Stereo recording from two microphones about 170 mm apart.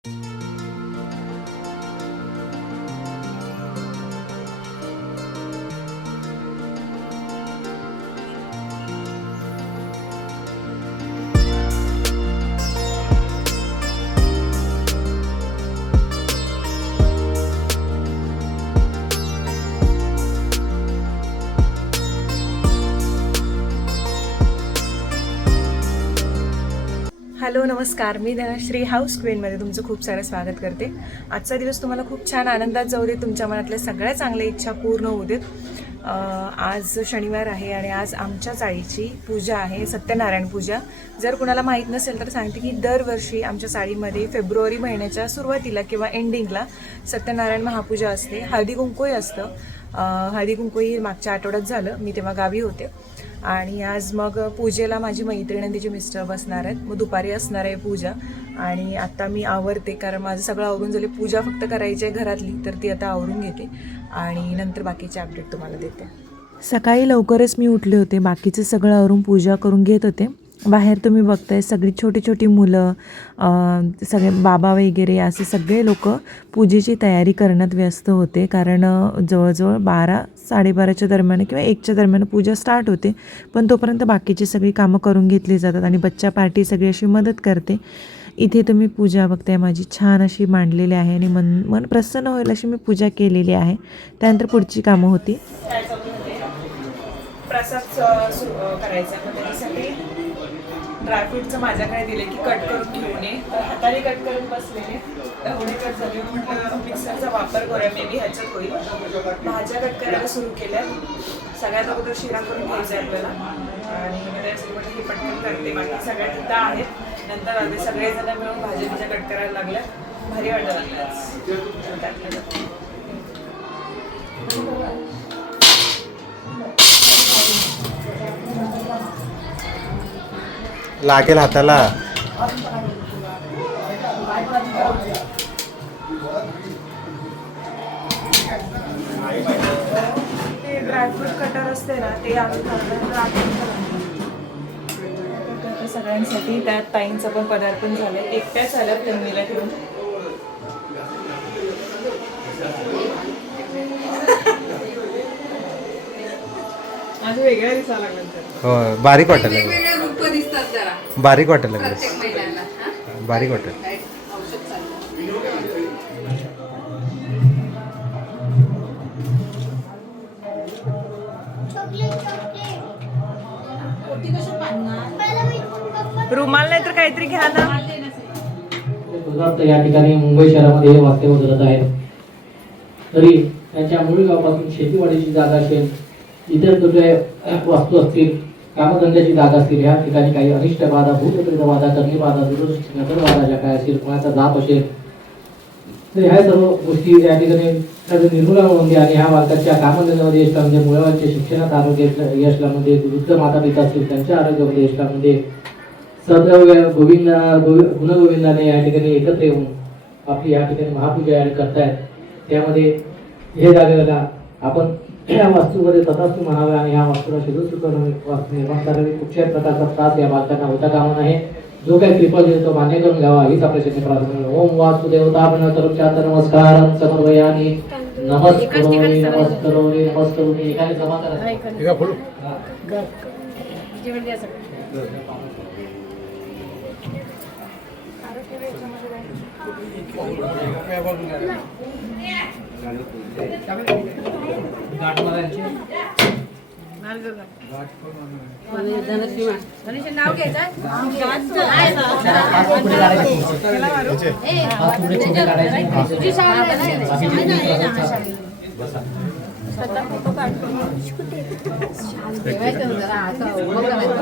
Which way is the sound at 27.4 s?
10° right (ahead or behind).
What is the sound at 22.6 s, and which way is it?
Music, centre (ahead or behind).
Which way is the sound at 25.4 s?
Centre (ahead or behind).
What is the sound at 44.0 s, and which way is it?
Speech, 10° right (ahead or behind).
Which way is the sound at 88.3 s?
20° left (ahead or behind).